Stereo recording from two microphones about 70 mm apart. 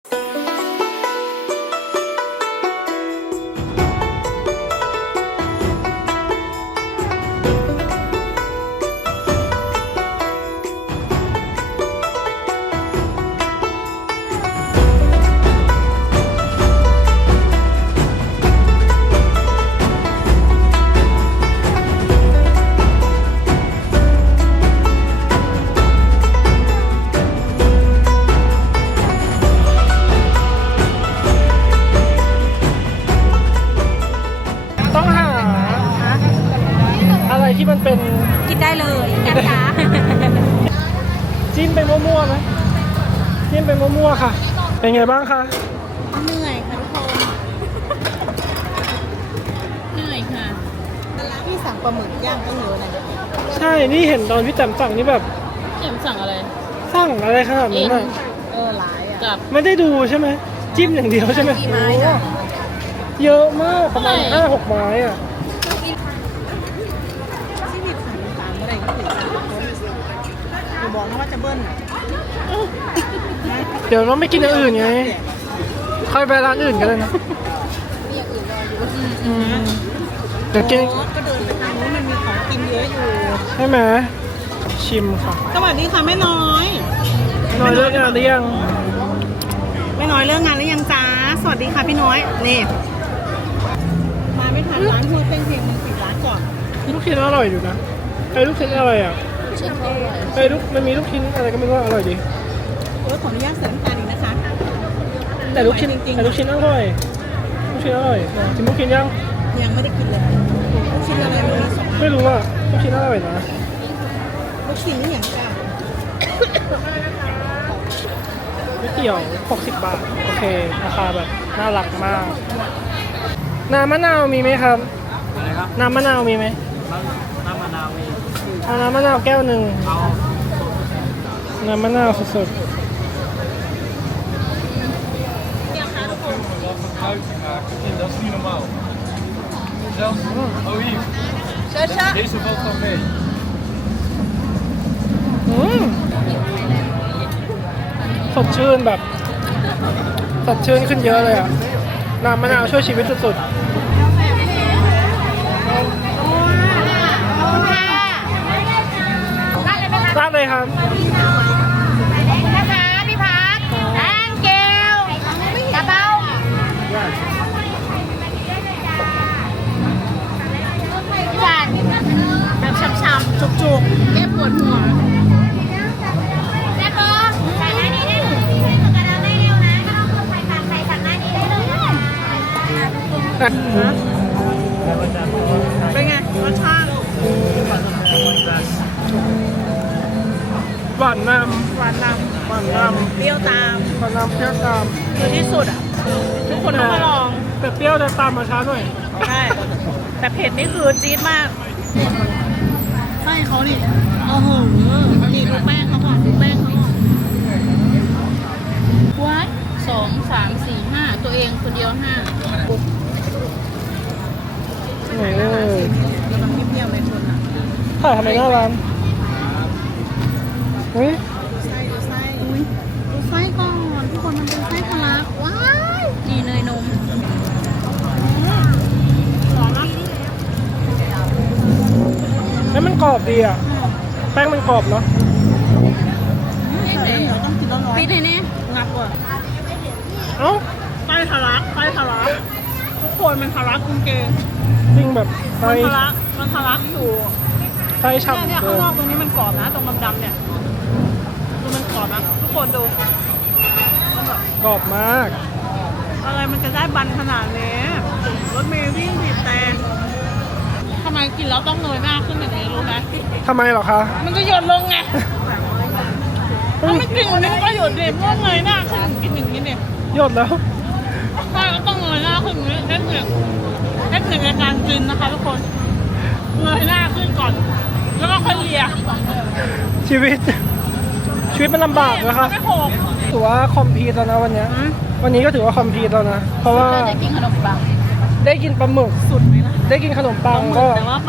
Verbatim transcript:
ที่มันเป็นกินได้เลยนะคะจิ้มไปมั่วๆไหมจิ้มไปมั่วๆค่ะเป็นไงบ้างคะเหนื่อยค่ะทุกคนเหนื่อยค่ะพี่สั่งปลาหมึกย่างก็เยอะนะใช่นี่เห็นตอนพี่แจ่มสั่งนี่แบบแจ่มสั่งอะไรสั่งอะไรขนาดนี้น่ะเออหลายอ่ะไม่ได้ดูใช่ไหมจิ้มอย่างเดียวใช่ไหมเยอะมากประมาณห้าหกไม้อ่ะบอกนะว่าจะเบิ้ลเดี๋ยวเราไม่กินอย่างอื่นไงค่อยไปร้านอื่นกันเลยนะมีอย่างอื่นรออยู่เดี๋ยวกินก็เดินไปทางนู้นมันมีของกินเยอะอยู่ใช่ไหมชิมค่ะสวัสดีค่ะแม่น้อยน้อยเลิกงานหรือยังแม่น้อยเลิกงานหรือยังจ้าสวัสดีค่ะพี่น้อยนี่มาไม่ทันร้านพูดเป็นเพลงมันปิดร้านก่อนลูกชิ้นอร่อยอยู่นะไอ้ลูกชิ้นอะไรอ่ะไอ้ลูกมันมีลูกชิ้นอะไรก็ไม่รู้อร่อยดีเออขออนุญาตเสริมกันอีกนะคะแต่ลูกชิ้นจริงๆแต่ลูกชิ้นอร่อยลูกชิ้นอร่อยจิ้มลูกชิ้นยังยังไม่ได้กินเลยลูกชิ้นอะไรมันมีสองไม่รู้อ่ะลูกชิ้นอร่อยนะลูกชิ้นนี่อย่างจ้าก๋วยเตี๋ยวหกสิบบาทโอเคราคาแบบน่ารักมากน้ำมะนาวมีไหมครับอะไรครับน้ำมะนาวมีไหมน้ำมะนาวมีเอาน้ำมะนาวแก้วหนึ่งน้ำมะนาวสดๆสดชื่นแบบสดชื่นขึ้นเยอะเลยอ่ะน้ำมะนาวช่วยชีวิตสุดๆร้านเลยครับนะคะพี่พัดแองเกลกระเป๋าหวานแบบช้ำๆจุกๆแก้ปวดหัวแซ่บปะใส่หน้านี้ได้เลยกระดาษได้เร็วนะก็ต้องใส่สั่งใส่สั่งหน้านี้ได้เลยเป็นไงรสชาติหวานนำหวานนำหวานนำเปรี้ยวตามหวานนำเปรี้ยวตามคือที่สุดอ่ะทุกคนต้องมาลองแต่เปรี้ยวจะตามมาช้าหน่อยใช่แต่เผ็ดนี่คือจี๊ดมากไส้เขานี่โอ้โหนี่ดูแป้งเขาก่อนดูแป้งเขาก่อนวัดสองสามสี่ห้าตัวเองคนเดียวห้าไหนเออน้ำเปรี้ยวในชนอ่ะถ่ายทำไมหน้าร้านเฮ้ยดูไส้ดูไส้อุ้ยดูไส้ก่อนทุกคนมันเป็นไส้ทะลักว้าวจีเนยนมร้อนนะแล้วมันกรอบดีอ่ะแป้งมันกรอบเนาะต้องกินร้อนๆปิดเลยเนี่ยงับก่อนเอ้าไส้ทะลักไส้ทะลักทุกคนมันทะลักจริงจริงแบบไส้ทะลักมันทะลักอยู่ไส้ฉ่ำเนี่ยข้างนอกตรงนี้มันกรอบนะตรงดำๆเนี่ยดูมันกรอบนะทุกคนดูกรอบมากอะไรมันจะได้บันขนาดนี้รถเมล์วิ่งบีบแต่ทำไมกินแล้วต้องเงยหน้าขึ้นอย่างนี้รู้ไหมทำไมหรอคะมันก็หยดลงไงถ้าไม่กินวันนี้มันก็หยดดิเพราะเงยหน้าขึ้นกินอย่างนี้เนี่ยหยดแล้วใช่ก็ต้องเงยหน้าขึ้นอย่างนี้เทคนิคเทคนิคในการกินนะคะทุกคนเงยหน้าขึ้นก่อนแล้วก็ค่อยเลียชีวิตชีวิตมันลำบากนะคะถือว่าคอมพลีทแล้วนะวันนี้วันนี้ก็ถือว่าคอมพลีทแล้วนะเพราะว่าได้กินขนมปังได้กินปลาหมึกสุดไหมล่ะได้กินขนมปังก็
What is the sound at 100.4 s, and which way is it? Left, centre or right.
Speech, centre.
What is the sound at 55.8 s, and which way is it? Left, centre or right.
Speech, centre.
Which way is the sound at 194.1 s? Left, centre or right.
Centre.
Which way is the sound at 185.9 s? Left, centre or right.
Right.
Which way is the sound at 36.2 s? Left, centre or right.
Right.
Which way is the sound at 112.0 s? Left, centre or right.
Centre.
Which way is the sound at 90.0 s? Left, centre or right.
Right.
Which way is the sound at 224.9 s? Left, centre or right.
Right.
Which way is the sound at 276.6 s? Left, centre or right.
Centre.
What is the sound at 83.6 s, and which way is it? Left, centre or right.
Speech, centre.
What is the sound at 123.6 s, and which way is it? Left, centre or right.
Speech, centre.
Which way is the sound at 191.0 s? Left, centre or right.
Centre.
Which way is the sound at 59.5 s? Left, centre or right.
Centre.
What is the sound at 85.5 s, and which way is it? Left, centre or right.
Speech, right.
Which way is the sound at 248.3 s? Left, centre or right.
Centre.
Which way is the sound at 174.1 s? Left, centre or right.
Right.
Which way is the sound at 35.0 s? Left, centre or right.
Centre.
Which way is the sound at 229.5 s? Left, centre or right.
Left.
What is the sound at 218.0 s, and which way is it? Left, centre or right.
Speech, centre.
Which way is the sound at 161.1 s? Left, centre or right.
Right.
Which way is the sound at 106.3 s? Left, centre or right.
Centre.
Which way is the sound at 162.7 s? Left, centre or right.
Left.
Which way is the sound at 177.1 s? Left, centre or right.
Centre.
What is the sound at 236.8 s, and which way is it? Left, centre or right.
Vehicle, left.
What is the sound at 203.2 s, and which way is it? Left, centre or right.
Music, right.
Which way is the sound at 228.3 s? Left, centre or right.
Left.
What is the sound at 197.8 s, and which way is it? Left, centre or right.
Speech, centre.